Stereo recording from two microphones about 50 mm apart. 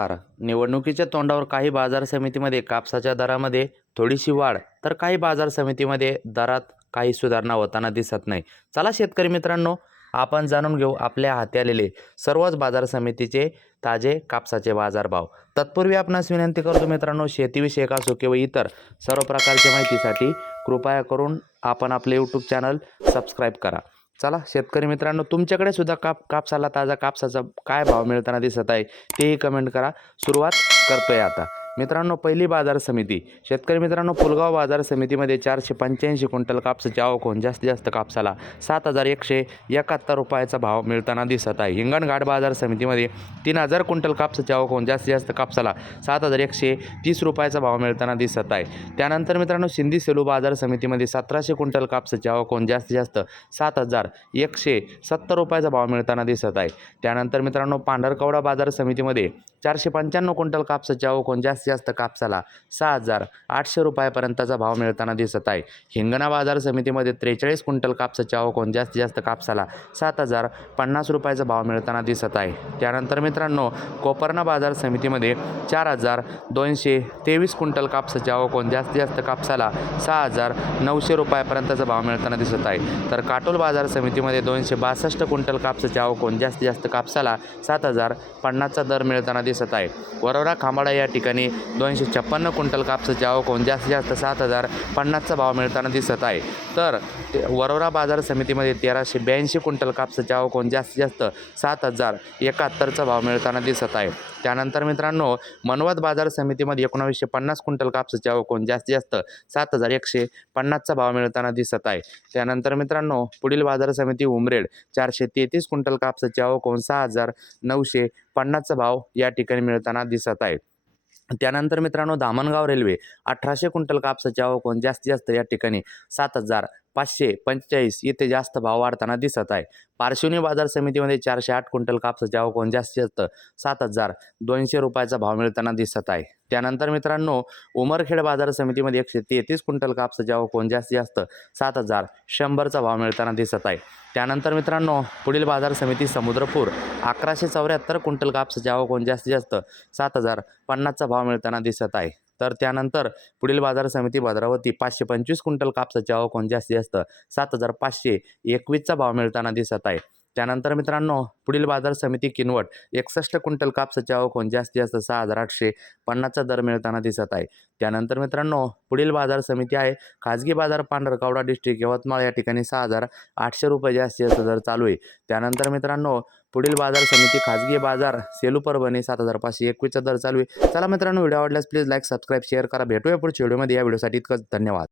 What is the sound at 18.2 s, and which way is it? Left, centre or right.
Speech, centre.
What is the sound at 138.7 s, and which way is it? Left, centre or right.
Speech, left.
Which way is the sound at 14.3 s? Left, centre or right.
Left.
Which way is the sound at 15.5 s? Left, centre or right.
Left.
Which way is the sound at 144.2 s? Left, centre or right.
Left.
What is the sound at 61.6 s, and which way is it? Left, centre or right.
Speech, left.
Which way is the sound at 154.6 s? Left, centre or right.
Left.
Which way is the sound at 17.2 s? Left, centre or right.
Left.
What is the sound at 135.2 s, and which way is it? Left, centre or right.
Speech, centre.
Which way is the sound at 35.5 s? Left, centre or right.
Left.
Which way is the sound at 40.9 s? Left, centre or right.
Left.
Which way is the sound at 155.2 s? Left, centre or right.
Left.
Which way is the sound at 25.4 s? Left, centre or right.
Left.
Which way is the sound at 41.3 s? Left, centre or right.
Left.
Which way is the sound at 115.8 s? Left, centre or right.
Left.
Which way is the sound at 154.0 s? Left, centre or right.
Left.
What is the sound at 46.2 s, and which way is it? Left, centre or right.
Speech, centre.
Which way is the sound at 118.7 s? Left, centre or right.
Left.